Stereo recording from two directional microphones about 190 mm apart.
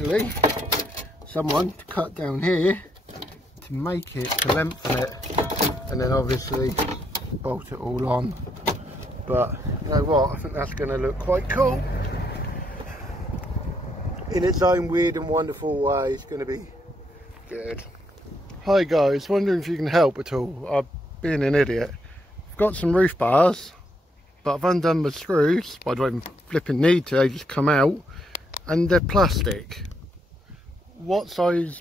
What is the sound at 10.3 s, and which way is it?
Speech, 10° right (ahead or behind).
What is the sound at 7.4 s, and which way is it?
Speech, 10° right (ahead or behind).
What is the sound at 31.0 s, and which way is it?
Speech, centre (ahead or behind).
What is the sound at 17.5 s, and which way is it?
Speech, 5° right (ahead or behind).